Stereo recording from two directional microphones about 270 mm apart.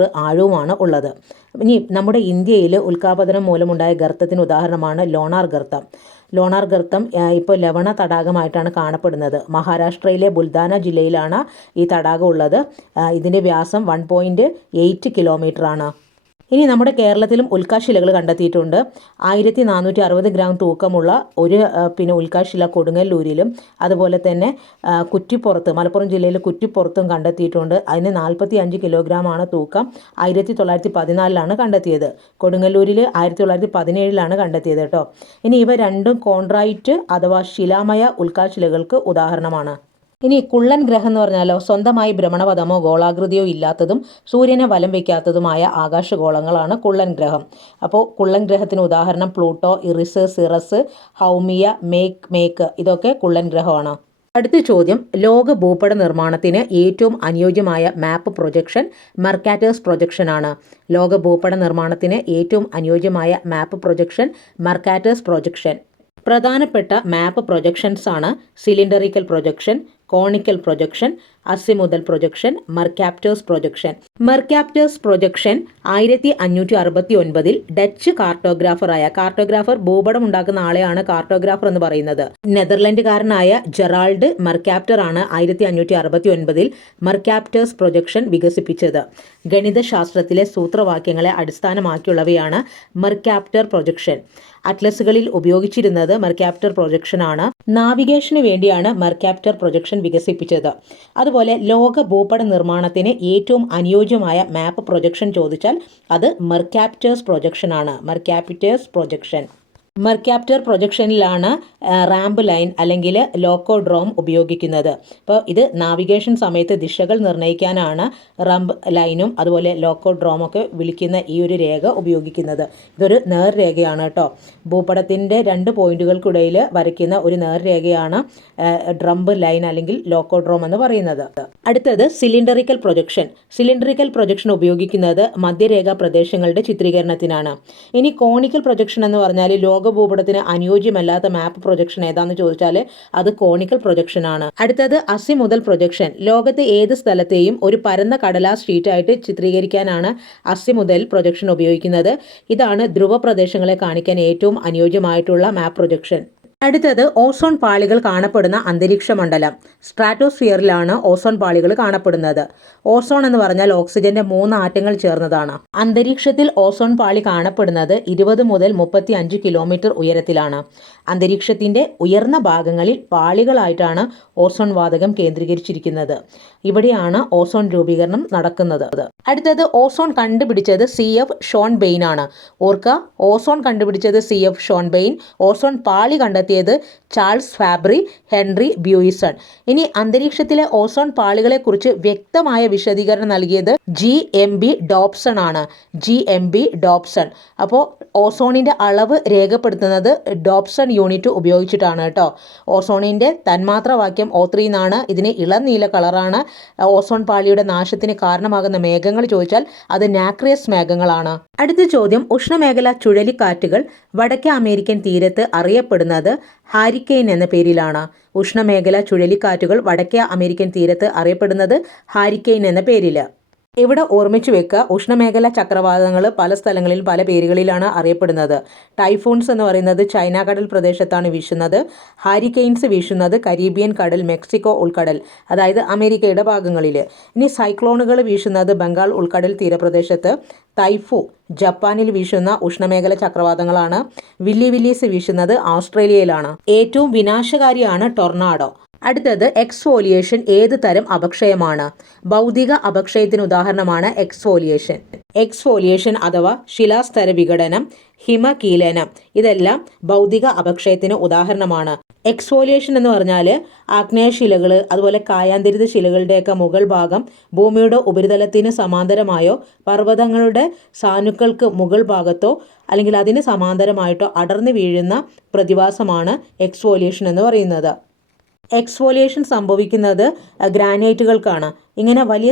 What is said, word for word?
ആഴവുമാണ് ഉള്ളത്. ഇനി നമ്മുടെ ഇന്ത്യയിൽ ഉൽക്കാപതനം മൂലമുണ്ടായ ഗർത്തത്തിന് ഉദാഹരണമാണ് ലോണാർ ഗർത്തം. ലോണാർ ഗർത്തം ഇപ്പോൾ ലവണ തടാകമായിട്ടാണ് കാണപ്പെടുന്നത്. മഹാരാഷ്ട്രയിലെ ബുൽദാന ജില്ലയിലാണ് ഈ തടാകം ഉള്ളത്. ഇതിൻ്റെ വ്യാസം വൺ പോയിൻറ്റ് എയ്റ്റ് കിലോമീറ്റർ ആണ്. ഇനി നമ്മുടെ കേരളത്തിലും ഉൽക്കാശിലകൾ കണ്ടെത്തിയിട്ടുണ്ട്. ആയിരത്തി നാനൂറ്റി അറുപത് ഗ്രാം തൂക്കമുള്ള ഒരു പിന്നെ ഉൽക്കാശില കൊടുങ്ങല്ലൂരിലും അതുപോലെ തന്നെ കുറ്റിപ്പുറത്ത് മലപ്പുറം ജില്ലയിലെ കുറ്റിപ്പുറത്തും കണ്ടെത്തിയിട്ടുണ്ട്. അതിന് നാൽപ്പത്തി അഞ്ച് കിലോഗ്രാമാണ് തൂക്കം. ആയിരത്തി തൊള്ളായിരത്തി പതിനാലിലാണ് കണ്ടെത്തിയത്. കൊടുങ്ങല്ലൂരിൽ ആയിരത്തി തൊള്ളായിരത്തി പതിനേഴിലാണ് കണ്ടെത്തിയത് കേട്ടോ. ഇനി ഇവ രണ്ടും കോൺട്രൈറ്റ് അഥവാ ശിലാമയ ഉൽക്കാശിലകൾക്ക് ഉദാഹരണമാണ്. ഇനി കുള്ളൻ ഗ്രഹം എന്ന് പറഞ്ഞാലോ സ്വന്തമായി ഭ്രമണപഥമോ ഗോളാകൃതിയോ ഇല്ലാത്തതും സൂര്യനെ വലം വയ്ക്കാത്തതുമായ ആകാശഗോളങ്ങളാണ് കുള്ളൻ ഗ്രഹം. അപ്പോൾ കുള്ളൻ ഗ്രഹത്തിന് ഉദാഹരണം Pluto, Eris, cirrus, ഹൗമിയ, make make ഇതൊക്കെ കുള്ളൻ ഗ്രഹമാണ്. അടുത്ത ചോദ്യം, ലോക ഭൂപട നിർമ്മാണത്തിന് ഏറ്റവും അനുയോജ്യമായ മാപ്പ് പ്രൊജക്ഷൻ മെർക്കാറ്റേഴ്സ് പ്രൊജക്ഷൻ ആണ്. ലോക ഭൂപട നിർമ്മാണത്തിന് ഏറ്റവും അനുയോജ്യമായ മാപ്പ് പ്രൊജക്ഷൻ മെർക്കാറ്റേഴ്സ് പ്രൊജക്ഷൻ. പ്രധാനപ്പെട്ട മാപ്പ് പ്രൊജക്ഷൻസ് ആണ് cylindrical projection, conical projection, അസിമുതൽ projection, മെർക്കാപ്റ്റേഴ്സ് projection. മെർക്കാപ്റ്റേഴ്സ് projection ആയിരത്തി അഞ്ഞൂറ്റി അറുപത്തി ഒൻപതിൽ ഡച്ച് കാർട്ടോഗ്രാഫറായ കാർട്ടോഗ്രാഫർ ഭൂപടം ഉണ്ടാക്കുന്ന ആളെയാണ് കാർട്ടോഗ്രാഫർ എന്ന് പറയുന്നത്. നെതർലൻഡുകാരനായ ജെറാൾഡ് മെർക്കാപ്റ്റർ ആണ് ആയിരത്തി അഞ്ഞൂറ്റി അറുപത്തി ഒൻപതിൽ മെർക്കാപ്റ്റേഴ്സ് പ്രൊജക്ഷൻ വികസിപ്പിച്ചത്. ഗണിതശാസ്ത്രത്തിലെ സൂത്രവാക്യങ്ങളെ അടിസ്ഥാനമാക്കിയുള്ളവയാണ് മെർക്കാപ്റ്റർ പ്രൊജക്ഷൻ. അറ്റ്ലസുകളിൽ ഉപയോഗിച്ചിരുന്നത് മെർക്കാപ്റ്റർ പ്രൊജക്ഷൻ ആണ്. നാവിഗേഷന് വേണ്ടിയാണ് മെർക്കാപ്റ്റർ പ്രൊജക്ഷൻ വികസിപ്പിച്ചത്. അതുപോലെ ലോക ഭൂപട നിർമ്മാണത്തിന് ഏറ്റവും അനുയോജ്യമായ മാപ്പ് പ്രൊജക്ഷൻ ചോദിച്ചാൽ അത് മെർക്കാപ്റ്റേഴ്സ് പ്രൊജക്ഷൻ ആണ്. മെർക്കാപ്റ്റേഴ്സ് പ്രൊജക്ഷൻ. മെർക്കാപ്റ്റർ പ്രൊജക്ഷനിലാണ് റാമ്പ് ലൈൻ അല്ലെങ്കിൽ ലോക്കോഡ്രോം ഉപയോഗിക്കുന്നത്. അപ്പോൾ ഇത് നാവിഗേഷൻ സമയത്ത് ദിശകൾ നിർണ്ണയിക്കാനാണ് റാമ്പ് ലൈനും അതുപോലെ ലോക്കോഡ്രോം ഒക്കെ വിളിക്കുന്ന ഈ ഒരു രേഖ ഉപയോഗിക്കുന്നത്. ഇതൊരു നേർരേഖയാണ് കേട്ടോ. ഭൂപടത്തിൻ്റെ രണ്ട് പോയിന്റുകൾക്കിടയിൽ വരയ്ക്കുന്ന ഒരു നേർരേഖയാണ് ഡ്രംബ് ലൈൻ അല്ലെങ്കിൽ ലോക്കോഡ്രോം എന്ന് പറയുന്നത്. അടുത്തത് സിലിണ്ടറിക്കൽ പ്രൊജക്ഷൻ. സിലിണ്ടറിക്കൽ പ്രൊജക്ഷൻ ഉപയോഗിക്കുന്നത് മധ്യരേഖാ പ്രദേശങ്ങളുടെ ചിത്രീകരണത്തിനാണ്. ഇനി കോണിക്കൽ പ്രൊജക്ഷൻ എന്ന് പറഞ്ഞാൽ ലോക ഭൂപടത്തിന് അനുയോജ്യമല്ലാത്ത മാപ്പ് പ്രൊജക്ഷൻ ഏതാണെന്ന് ചോദിച്ചാൽ അത് കോണിക്കൽ പ്രൊജക്ഷൻ ആണ്. അടുത്തത് അസിമുതൽ പ്രൊജക്ഷൻ. ലോകത്തെ ഏത് സ്ഥലത്തെയും ഒരു പരന്ന കടലാസ് ഷീറ്റായിട്ട് ചിത്രീകരിക്കാനാണ് അസിമുതൽ പ്രൊജക്ഷൻ ഉപയോഗിക്കുന്നത്. ഇതാണ് ധ്രുവ പ്രദേശങ്ങളെ കാണിക്കാൻ ഏറ്റവും അനുയോജ്യമായിട്ടുള്ള മാപ്പ് പ്രൊജക്ഷൻ. അടുത്തത് ഓസോൺ പാളികൾ കാണപ്പെടുന്ന അന്തരീക്ഷ മണ്ഡലം. സ്ട്രാറ്റോസ്ഫിയറിലാണ് ഓസോൺ പാളികൾ കാണപ്പെടുന്നത്. ഓസോൺ എന്ന് പറഞ്ഞാൽ ഓക്സിജന്റെ മൂന്ന് ആറ്റങ്ങൾ ചേർന്നതാണ്. അന്തരീക്ഷത്തിൽ ഓസോൺ പാളി കാണപ്പെടുന്നത് ഇരുപത് മുതൽ മുപ്പത്തി അഞ്ച് കിലോമീറ്റർ ഉയരത്തിലാണ്. അന്തരീക്ഷത്തിന്റെ ഉയർന്ന ഭാഗങ്ങളിൽ പാളികളായിട്ടാണ് ഓസോൺ വാതകം കേന്ദ്രീകരിച്ചിരിക്കുന്നത്. ഇവിടെയാണ് ഓസോൺ രൂപീകരണം നടക്കുന്നത്. അടുത്തത് ഓസോൺ കണ്ടുപിടിച്ചത് സി എഫ് ഷോൺ ബെയിൻ ആണ്. ഓർക്കുക, ഓസോൺ കണ്ടുപിടിച്ചത് സി എഫ് ഷോൺ ബെയിൻ. ഓസോൺ പാളി കണ്ടെത്തിയത് ചാൾസ് ഫാബ്രി, ഹെൻറി ബ്യൂയിസൺ. ഇനി അന്തരീക്ഷത്തിലെ ഓസോൺ പാളികളെ കുറിച്ച് വ്യക്തമായ വിശദീകരണം നൽകിയത് ജി എം ബി ഡോപ്സൺ ആണ്. G M B Dobson. അപ്പോൾ ഓസോണിന്റെ അളവ് രേഖപ്പെടുത്തുന്നത് ഡോപ്സൺ യൂണിറ്റ് ഉപയോഗിച്ചിട്ടാണ് കേട്ടോ. ഓസോണിന്റെ തന്മാത്രവാക്യം ഓ ത്രീ എന്നാണ്. ഇതിന് ഇളനീല കളറാണ്. ഓസോൺ പാളിയുടെ നാശത്തിന് കാരണമാകുന്ന മേഘങ്ങൾ ചോദിച്ചാൽ അത് നാക്രിയസ് മേഘങ്ങളാണ്. അടുത്ത ചോദ്യം, ഉഷ്ണമേഖല ചുഴലിക്കാറ്റുകൾ വടക്കേ അമേരിക്കൻ തീരത്ത് അറിയപ്പെടുന്നത് ഹാരിക്കെയിൻ എന്ന പേരിലാണ്. ഉഷ്ണമേഖല ചുഴലിക്കാറ്റുകൾ വടക്കേ അമേരിക്കൻ തീരത്ത് അറിയപ്പെടുന്നത് ഹാരിക്കെയിൻ എന്ന പേരില്. ഇവിടെ ഓർമ്മിച്ചു വെക്കുക, ഉഷ്ണമേഖല ചക്രവാതങ്ങൾ പല സ്ഥലങ്ങളിൽ പല പേരുകളിലാണ് അറിയപ്പെടുന്നത്. ടൈഫൂൺസ് എന്ന് പറയുന്നത് ചൈന കടൽ പ്രദേശത്താണ് വീശുന്നത്. ഹാരിക്കെയിൻസ് വീശുന്നത് കരീബിയൻ കടൽ, മെക്സിക്കോ ഉൾക്കടൽ, അതായത് അമേരിക്കയുടെ ഭാഗങ്ങളിൽ. ഇനി സൈക്ലോണുകൾ വീശുന്നത് ബംഗാൾ ഉൾക്കടൽ തീരപ്രദേശത്ത്. ടൈഫു ജപ്പാനിൽ വീശുന്ന ഉഷ്ണമേഖല ചക്രവാതങ്ങളാണ്. Willy Willys വീശുന്നത് ഓസ്ട്രേലിയയിലാണ്. ഏറ്റവും വിനാശകാരിയാണ് ടൊർണാഡോ. അടുത്തത് എക്സ്ഫോലിയേഷൻ ഏത് തരം അപക്ഷയമാണ്? ഭൗതിക അപക്ഷയത്തിന് ഉദാഹരണമാണ് എക്സ്ഫോലിയേഷൻ. എക്സ്ഫോലിയേഷൻ അഥവാ ശിലാസ്തര വിഘടനം, ഹിമകീലനം ഇതെല്ലാം ഭൗതിക അപക്ഷയത്തിന് ഉദാഹരണമാണ്. എക്സ്ഫോലിയേഷൻ എന്ന് പറഞ്ഞാൽ ആഗ്നേയശിലകൾ അതുപോലെ കായാന്തരിത ശിലകളുടെയൊക്കെ മുകൾ ഭാഗം ഭൂമിയുടെ ഉപരിതലത്തിന് സമാന്തരമായോ പർവ്വതങ്ങളുടെ സാനുക്കൾക്ക് മുകൾ ഭാഗത്തോ അല്ലെങ്കിൽ അതിന് സമാന്തരമായിട്ടോ അടർന്നു വീഴുന്ന പ്രതിഭാസമാണ് എക്സ്ഫോലിയേഷൻ എന്ന് പറയുന്നത്. എക്സ്ഫോലിയേഷൻ സംഭവിക്കുന്നത് ഗ്രാനൈറ്റുകൾക്കാണ്. ഇങ്ങനെ വലിയ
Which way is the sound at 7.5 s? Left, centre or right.
Centre.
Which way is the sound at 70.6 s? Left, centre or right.
Left.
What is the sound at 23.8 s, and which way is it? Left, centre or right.
Speech, left.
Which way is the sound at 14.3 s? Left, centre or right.
Centre.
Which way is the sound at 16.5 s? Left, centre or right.
Left.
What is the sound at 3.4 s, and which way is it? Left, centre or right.
A woman's voice, centre.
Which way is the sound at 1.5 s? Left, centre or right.
Centre.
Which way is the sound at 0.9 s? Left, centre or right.
Left.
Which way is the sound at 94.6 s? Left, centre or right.
Left.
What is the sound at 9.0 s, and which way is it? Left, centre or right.
A woman's voice, left.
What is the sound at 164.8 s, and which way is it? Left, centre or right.
Speech, centre.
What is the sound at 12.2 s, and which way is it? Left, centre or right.
A woman's voice, left.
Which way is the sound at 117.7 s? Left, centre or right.
Centre.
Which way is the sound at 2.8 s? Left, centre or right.
Left.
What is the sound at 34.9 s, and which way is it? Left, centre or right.
Speech, left.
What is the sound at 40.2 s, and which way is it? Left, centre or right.
Speech, centre.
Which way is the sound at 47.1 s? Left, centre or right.
Left.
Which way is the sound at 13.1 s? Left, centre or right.
Centre.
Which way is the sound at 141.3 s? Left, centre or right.
Left.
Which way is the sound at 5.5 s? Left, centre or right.
Left.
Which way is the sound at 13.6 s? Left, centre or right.
Left.